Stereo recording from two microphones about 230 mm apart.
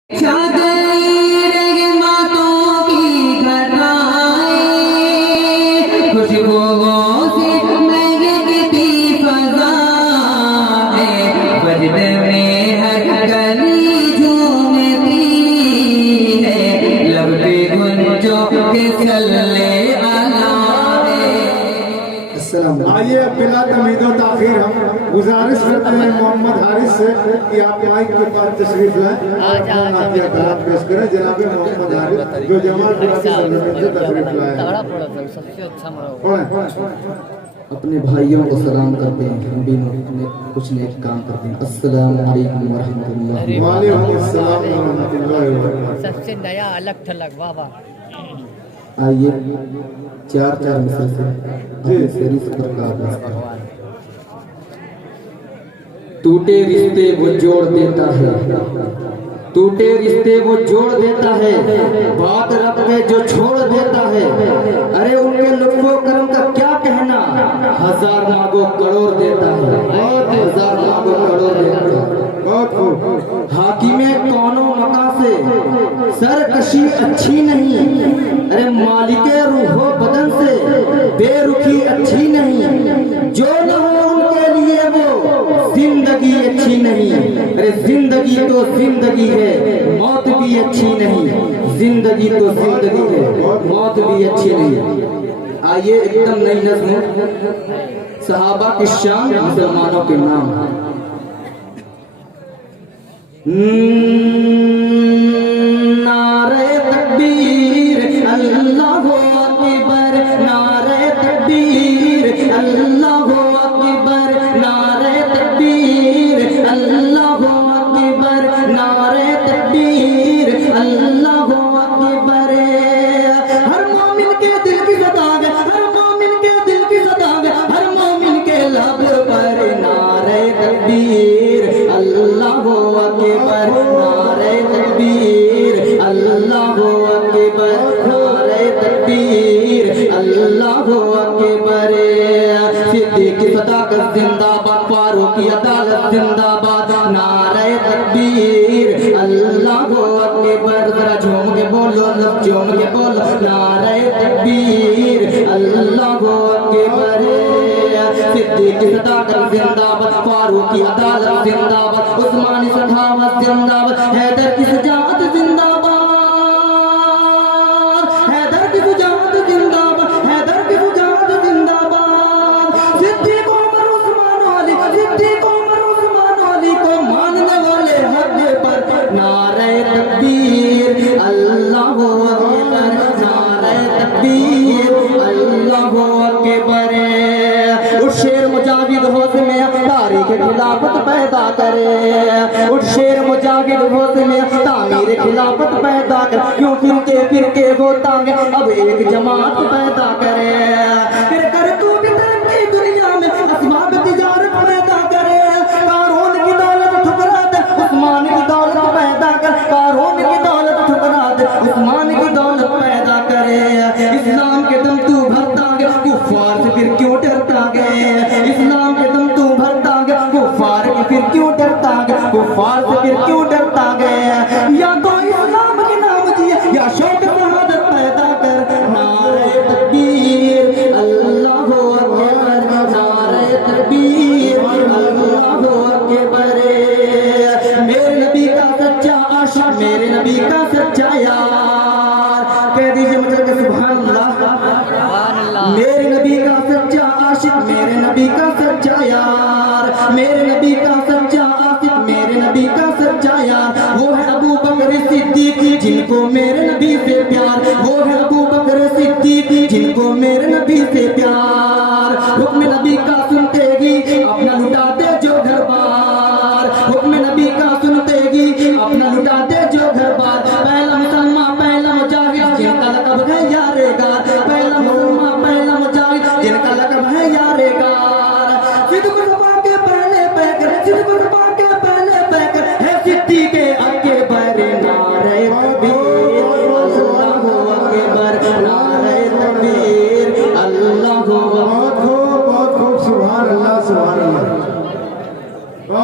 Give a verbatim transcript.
आइए बिला तमीदो ताखीर हम गुजारिश करते हैं मोहम्मद हारिस से कि आप माइक के पास तशरीफ लाएं पेश करें। जनाब मोहम्मद हारिस जो जमात से तशरीफ लाए अपने भाइयों को सलाम करते हैं, हम भी कुछ नेक काम करते हैं। अस्सलाम वालेकुम व रहमतुल्लाह। वालेकुम अस्सलाम व रहमतुल्लाह व बरकातहू। सबसे नया अलग थलग वाह वाह। आइए चार चार मिसर से अपने शेरी सफर का आगाज करें। टूटे रिश्ते वो जोड़ देता है, टूटे रिश्ते वो जोड़ देता है, बात रब पे जो छोड़ देता है। अरे उनके लुत्फो करम का क्या कहना, हजार मांगो करोड़ देता है, हजार मांगो करोड़ देता है। हाकिमे कौनो मका से सरकशी अच्छी नहीं, अरे मालिके रूहो बदन से बेरुखी अच्छी नहीं। जो न हो उनके लिए वो जिंदगी अच्छी नहीं, अरे जिंदगी तो जिंदगी है, मौत भी अच्छी नहीं। जिंदगी तो जिंदगी है, मौत भी अच्छी नहीं। आइए एकदम नई नज़्म सहाबा की शान मुसलमानों के नाम। नारे तकबीर अल्लाहु अकबर, नारे तकबीर अल्लाहु अकबर, नारे तकबीर अल्लाहु अकबर, नारे तकबीर अल्लाहु अकबर। हर मोमिन के दिल की सदा है, हर मोमिन के दिल की सदा है, हर मोमिन के लब पर नारे तकबीर अल्लाहु अकबर, नारे तकबीर अल्लाहु अकबर, नारे तकबीर अल्लाहु अकबर। सिद्दीक की सदाकत जिंदाबाद, फारूक की अदालत जिंदाबाद, नारे तकबीर अल्लाहु अकबर। जरा झूम के बोलो, लब झूम के बोलो, नारे तकबीर अल्लाहु अकबर। सिद्दीक की सदाकत जिंदाबाद, फारूक की अदालत जिंदाबाद, उस्मानी सखावत जिंदाबाद, हैदर की सजात जिंदाबाद, हैदर की सजात जिंदाबाद, हैदर की सजात जिंदाबाद। सिद्दीक उमर उस्मान अली, सिद्दीक उमर उस्मान अली को मानने वाले हक पर नारे तकबीर अल्लाहु अकबर, नारे तकबीर अल्लाहु अकबर। उठ शेर मुजाहिद होश में तारीख खिलाफत पैदा करे, उठ शेर मुजाहिद होश में तामीर खिलाफत पैदा करे, क्यों फिरके फिरके वो तांगे अब एक जमात पैदा करे। फिर कर तू भी तरक्की दुनिया में असबाब तिजारत पैदा करे, कारून की दौलत ठुकरा दे, उस्मान की दौलत पैदा कर, कारून की दौलत ठुकरा दे, उस्मान की दौलत पैदा करे। इस्लाम के दम तू भरता गे, कुफ्फार से फिर क्यों डरता गे, इस्लाम के दम तू भरता गे, कुफ्फार के फिर क्यों डरता गे, कुफ्फार से फिर क्यों डरता गे। या तो इस्लाम के नाम जिए या शौक शहादत पैदा कर, नारे तकबीर अल्लाहु अकबर, नारे तकबीर अल्लाहु अकबर। मेरे नबी का सच्चा आशिक, मेरे नबी का सच्चा यार, कह दीजिए मतलब सुभान अल्लाह। मेरे नबी का सच्चा आशिक, मेरे नबी का सच्चा यार, मेरे नबी का सच्चा आशिक, मेरे नबी का सच्चा यार। वो है अबू बकर सिद्दीक जिनको मेरे नबी से प्यार, वो है अबू बकर सिद्दीक जिनको मेरे नबी से प्यार। हुक्म नबी का सुनते ही अपना लुटाते जो घर बार, हुक्म नबी का सुनते ही अपना लुटाते जो घर बार। पहला मुसलमान पहला मुजाहिद जिनका लक़ब है यारेगार, पहला मुसलमान पहला मुजाहिद जिनका लक़ब है यारेगार। सिद्दीक के पहले पैकर, सिद्दीक के पहले पैकर है सिद्दीक के अकबर, नारे तकबीर अल्लाहु अकबर, नारे तकबीर अल्लाहु अकबर। बहुत खूब, सुभान अल्लाह, सुभान अल्लाह।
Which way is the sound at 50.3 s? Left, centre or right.
Right.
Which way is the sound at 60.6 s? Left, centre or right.
Right.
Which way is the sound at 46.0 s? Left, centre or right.
Left.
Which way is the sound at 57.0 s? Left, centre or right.
Right.